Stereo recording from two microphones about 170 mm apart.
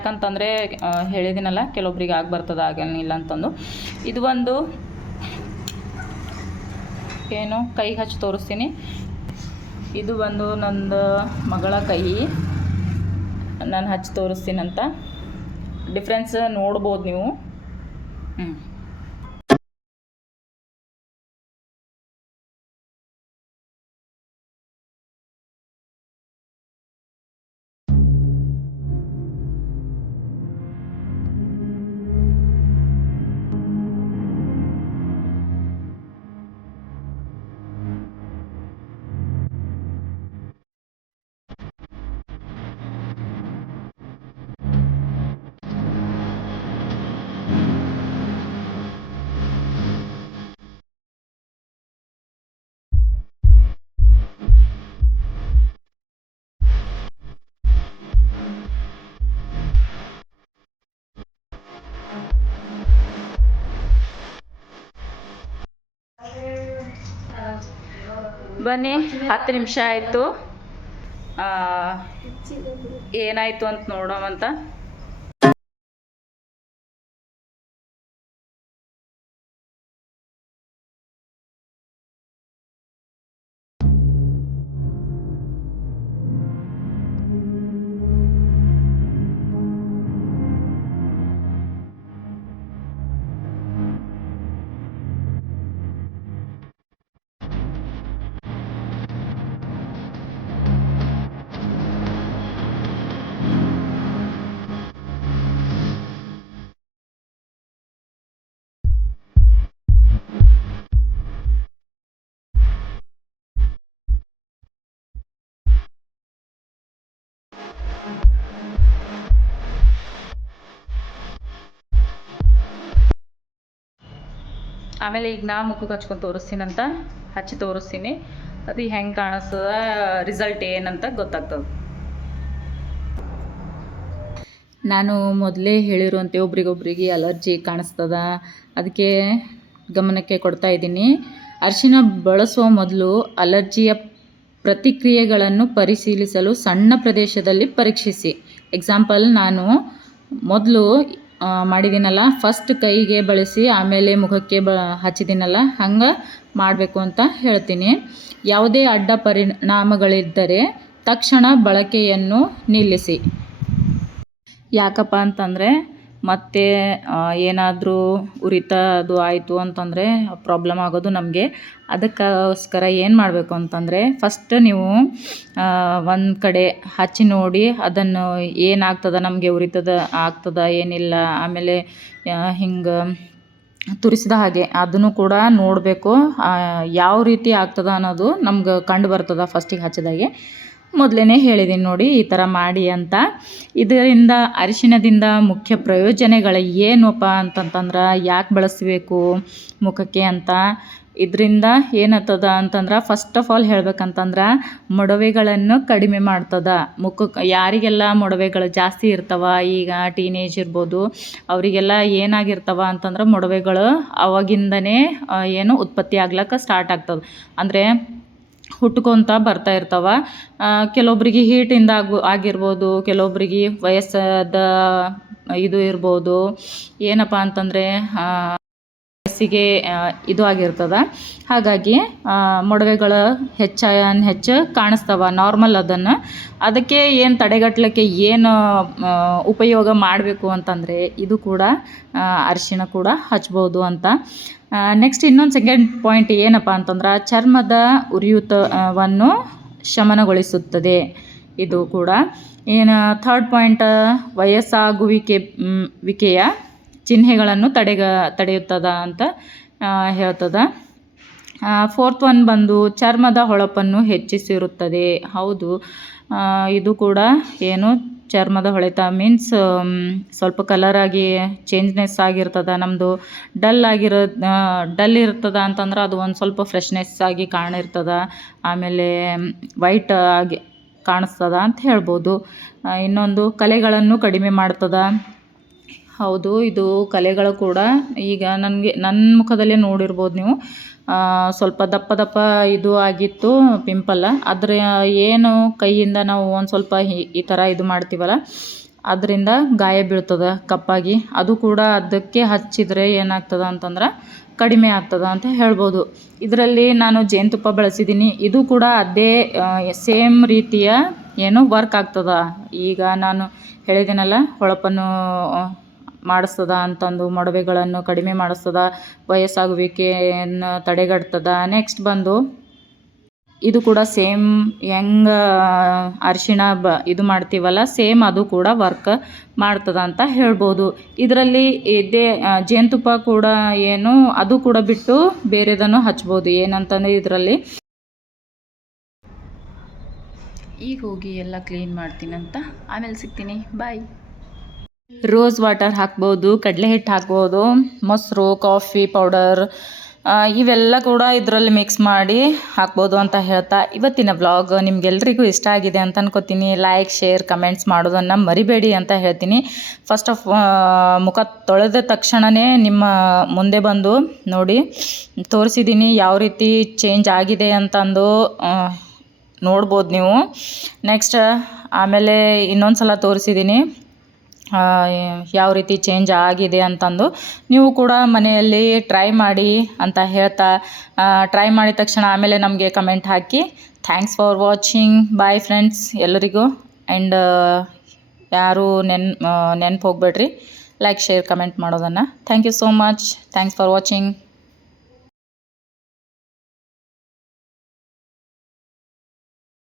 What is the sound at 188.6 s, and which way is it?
A woman's voice, 20° right (ahead or behind).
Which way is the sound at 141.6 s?
25° right (ahead or behind).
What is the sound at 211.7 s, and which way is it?
Speech, 10° right (ahead or behind).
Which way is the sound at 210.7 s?
5° left (ahead or behind).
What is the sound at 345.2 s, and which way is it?
Speech, 15° right (ahead or behind).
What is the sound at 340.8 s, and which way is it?
Speech, 5° right (ahead or behind).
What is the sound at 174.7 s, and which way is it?
Speech, centre (ahead or behind).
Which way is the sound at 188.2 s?
20° right (ahead or behind).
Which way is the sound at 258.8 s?
5° right (ahead or behind).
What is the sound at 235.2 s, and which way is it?
A woman's voice, 10° right (ahead or behind).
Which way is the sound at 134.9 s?
20° right (ahead or behind).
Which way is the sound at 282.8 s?
15° right (ahead or behind).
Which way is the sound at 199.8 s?
15° right (ahead or behind).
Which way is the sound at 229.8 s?
10° right (ahead or behind).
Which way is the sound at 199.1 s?
Centre (ahead or behind).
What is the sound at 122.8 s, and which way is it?
Music, centre (ahead or behind).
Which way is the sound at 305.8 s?
15° right (ahead or behind).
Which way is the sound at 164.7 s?
20° right (ahead or behind).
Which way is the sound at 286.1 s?
10° right (ahead or behind).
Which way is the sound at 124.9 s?
Centre (ahead or behind).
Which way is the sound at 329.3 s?
10° right (ahead or behind).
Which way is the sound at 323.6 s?
15° right (ahead or behind).